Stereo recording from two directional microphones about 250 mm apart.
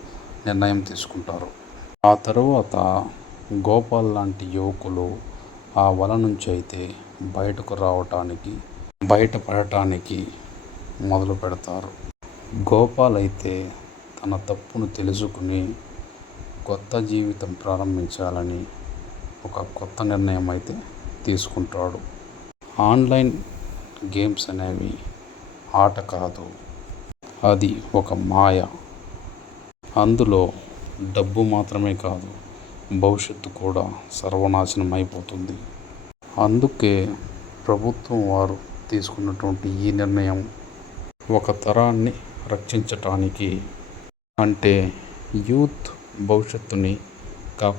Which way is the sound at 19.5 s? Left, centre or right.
Left.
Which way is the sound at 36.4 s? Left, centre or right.
Centre.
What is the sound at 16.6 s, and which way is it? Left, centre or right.
Speech, left.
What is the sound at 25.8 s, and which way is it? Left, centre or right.
Speech, centre.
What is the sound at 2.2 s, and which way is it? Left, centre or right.
Speech, left.